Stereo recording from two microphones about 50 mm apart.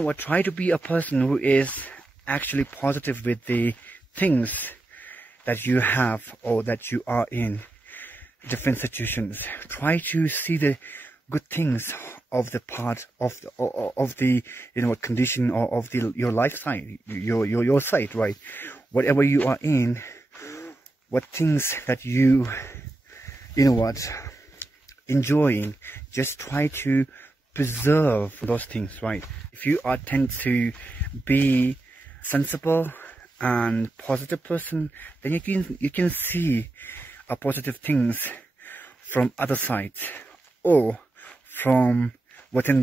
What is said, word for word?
I try to be a person who is actually positive with the things that you have or that you are in different situations. Try to see the good things of the part of the, of the you know condition or of the your life side, your your your side, right? Whatever you are in, what things that you you know what enjoying, just try to preserve those things, right? If you are tend to be sensible and positive person, then you can you can see a positive things from other sides or from within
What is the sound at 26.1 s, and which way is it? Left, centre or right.
Speech, left.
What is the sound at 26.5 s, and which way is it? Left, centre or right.
Speech, left.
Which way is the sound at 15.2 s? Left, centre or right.
Left.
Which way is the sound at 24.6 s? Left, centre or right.
Left.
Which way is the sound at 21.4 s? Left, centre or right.
Left.